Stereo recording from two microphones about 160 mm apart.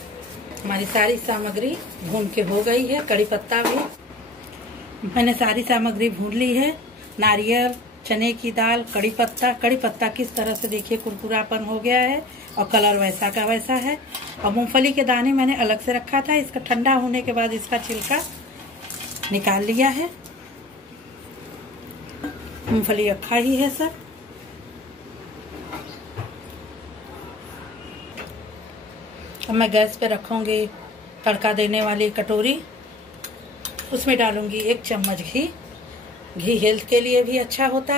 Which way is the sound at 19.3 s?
60° right (ahead or behind).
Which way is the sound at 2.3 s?
55° right (ahead or behind).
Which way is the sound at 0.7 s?
60° right (ahead or behind).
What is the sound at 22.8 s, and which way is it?
A woman's voice, 40° right (ahead or behind).